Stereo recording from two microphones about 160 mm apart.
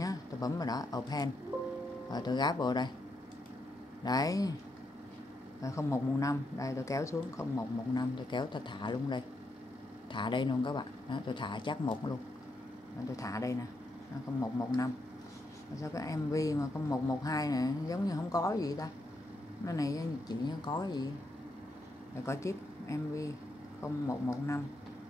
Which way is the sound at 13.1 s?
20° left (ahead or behind).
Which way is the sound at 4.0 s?
25° left (ahead or behind).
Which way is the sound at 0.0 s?
20° left (ahead or behind).